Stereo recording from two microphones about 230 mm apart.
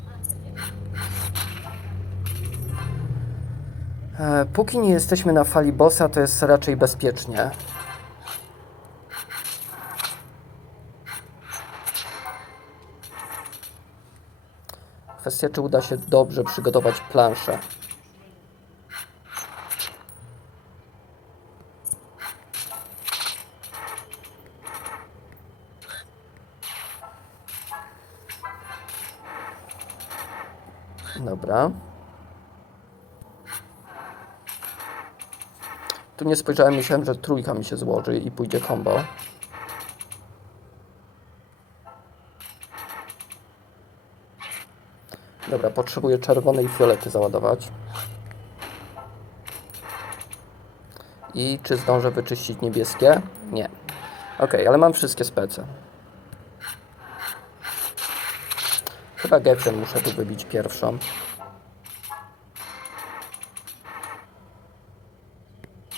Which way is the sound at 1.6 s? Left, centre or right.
Centre.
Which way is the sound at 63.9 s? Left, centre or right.
Centre.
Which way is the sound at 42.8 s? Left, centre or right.
Centre.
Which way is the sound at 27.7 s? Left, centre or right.
Centre.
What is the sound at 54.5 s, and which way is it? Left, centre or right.
Speech, centre.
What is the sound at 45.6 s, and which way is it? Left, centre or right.
Speech, centre.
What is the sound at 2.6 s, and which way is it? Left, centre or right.
Music, centre.